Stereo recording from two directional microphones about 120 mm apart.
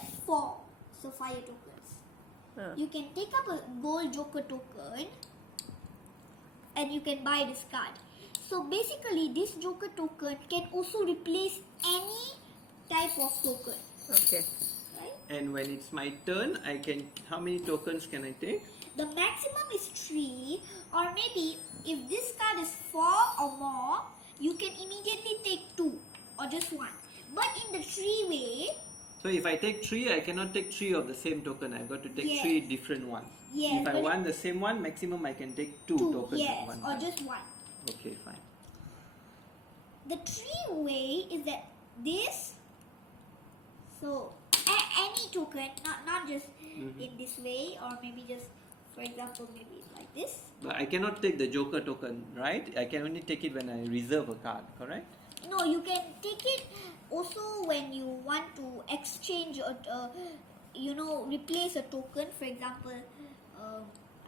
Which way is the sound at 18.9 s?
55° left (ahead or behind).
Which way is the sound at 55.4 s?
50° left (ahead or behind).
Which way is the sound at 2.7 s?
45° left (ahead or behind).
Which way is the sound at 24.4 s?
55° left (ahead or behind).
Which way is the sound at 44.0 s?
60° left (ahead or behind).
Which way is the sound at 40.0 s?
60° left (ahead or behind).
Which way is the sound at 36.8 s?
55° left (ahead or behind).